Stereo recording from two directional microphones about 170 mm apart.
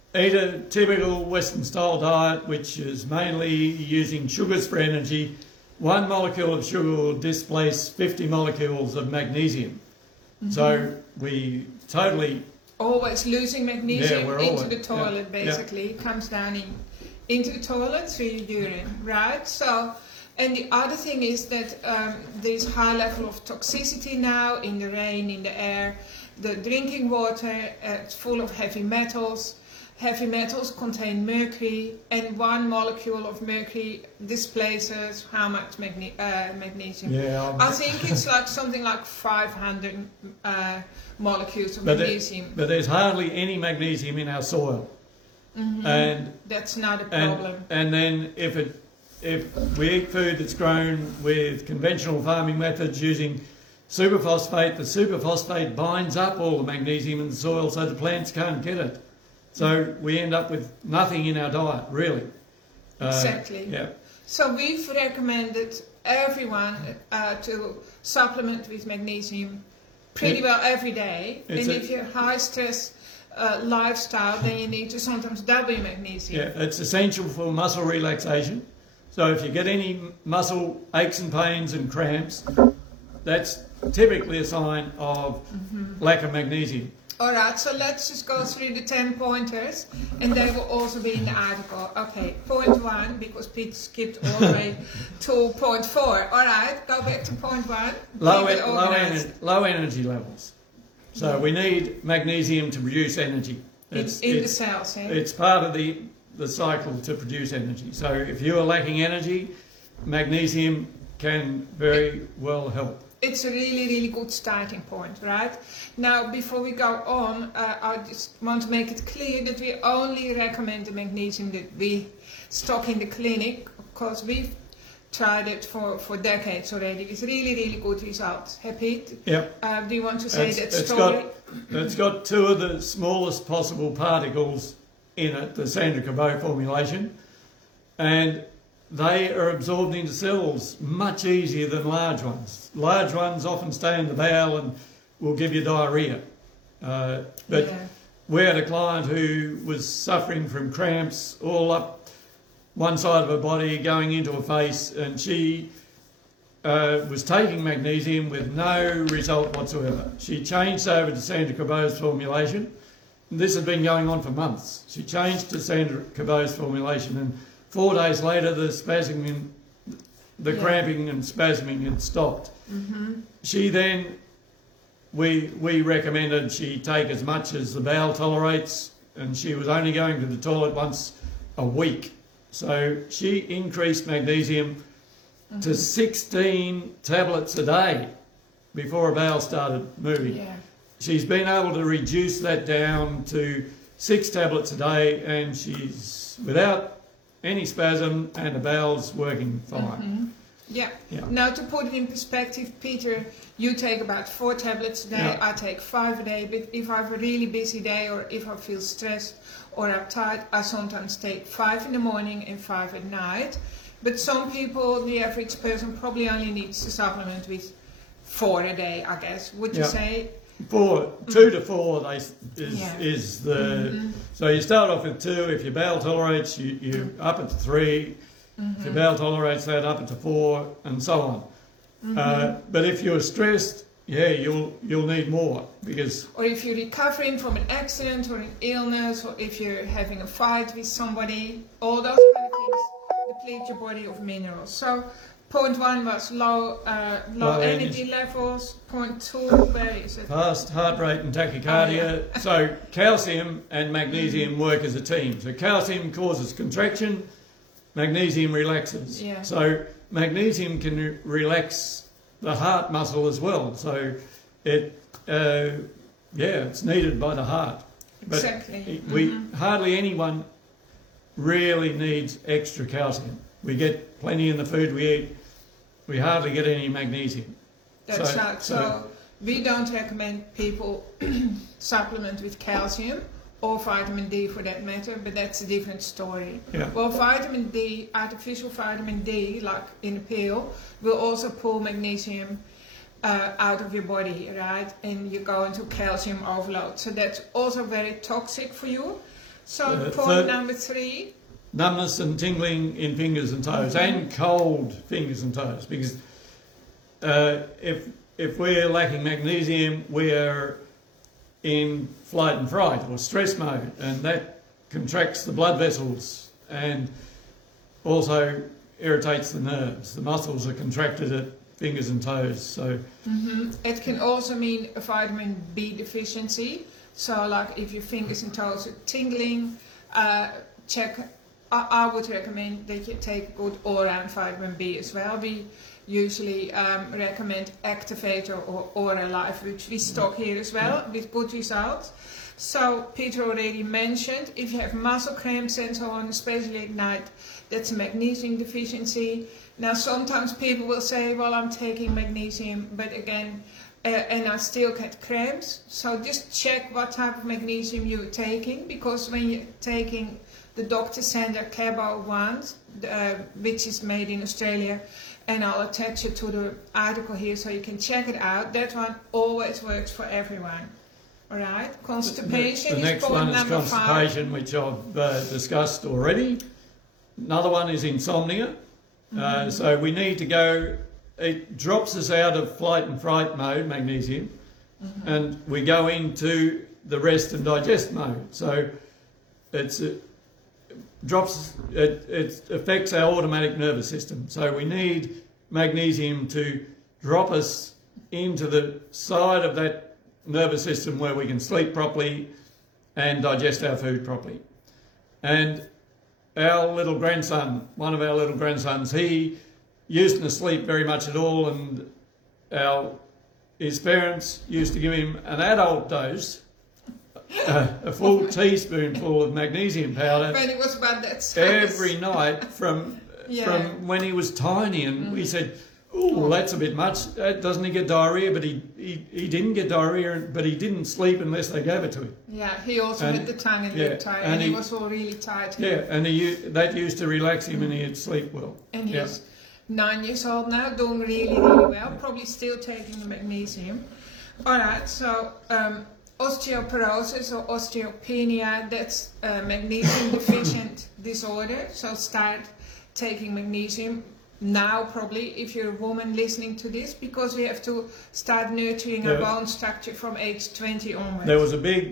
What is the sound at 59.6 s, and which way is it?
Speech, 5° right (ahead or behind).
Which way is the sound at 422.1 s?
Centre (ahead or behind).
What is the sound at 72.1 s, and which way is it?
Speech, 35° left (ahead or behind).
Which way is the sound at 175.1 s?
5° right (ahead or behind).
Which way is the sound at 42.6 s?
Centre (ahead or behind).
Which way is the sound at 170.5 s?
Centre (ahead or behind).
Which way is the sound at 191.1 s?
5° right (ahead or behind).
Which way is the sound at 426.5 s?
Centre (ahead or behind).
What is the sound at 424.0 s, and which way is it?
A man's voice, 5° right (ahead or behind).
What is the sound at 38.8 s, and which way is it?
Speech, 35° left (ahead or behind).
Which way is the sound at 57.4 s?
Centre (ahead or behind).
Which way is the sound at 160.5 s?
5° right (ahead or behind).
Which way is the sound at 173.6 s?
5° right (ahead or behind).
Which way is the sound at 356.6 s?
40° left (ahead or behind).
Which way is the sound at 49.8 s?
Centre (ahead or behind).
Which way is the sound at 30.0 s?
40° left (ahead or behind).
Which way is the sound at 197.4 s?
5° right (ahead or behind).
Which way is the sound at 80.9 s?
5° right (ahead or behind).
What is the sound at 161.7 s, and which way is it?
A man's voice, 5° right (ahead or behind).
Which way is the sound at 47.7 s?
Centre (ahead or behind).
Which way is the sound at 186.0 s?
Centre (ahead or behind).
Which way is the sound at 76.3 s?
5° right (ahead or behind).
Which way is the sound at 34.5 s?
35° left (ahead or behind).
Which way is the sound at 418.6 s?
Centre (ahead or behind).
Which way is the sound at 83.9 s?
Centre (ahead or behind).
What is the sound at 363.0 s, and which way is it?
Speech, 35° left (ahead or behind).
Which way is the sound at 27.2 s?
40° left (ahead or behind).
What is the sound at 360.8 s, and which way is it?
Speech, 35° left (ahead or behind).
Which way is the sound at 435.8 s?
5° right (ahead or behind).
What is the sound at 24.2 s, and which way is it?
Speech, 35° left (ahead or behind).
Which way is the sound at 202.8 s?
35° left (ahead or behind).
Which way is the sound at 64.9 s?
35° left (ahead or behind).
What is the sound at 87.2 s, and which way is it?
Speech, 35° left (ahead or behind).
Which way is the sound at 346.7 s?
35° left (ahead or behind).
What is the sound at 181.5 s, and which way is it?
A man's voice, centre (ahead or behind).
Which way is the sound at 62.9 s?
5° right (ahead or behind).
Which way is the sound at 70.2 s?
35° left (ahead or behind).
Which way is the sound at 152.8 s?
Centre (ahead or behind).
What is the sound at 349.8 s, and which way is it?
Speech, 35° left (ahead or behind).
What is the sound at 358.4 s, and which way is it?
Speech, 35° left (ahead or behind).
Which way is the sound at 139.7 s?
5° right (ahead or behind).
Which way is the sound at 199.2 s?
5° right (ahead or behind).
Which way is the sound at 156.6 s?
5° right (ahead or behind).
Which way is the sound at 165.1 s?
Centre (ahead or behind).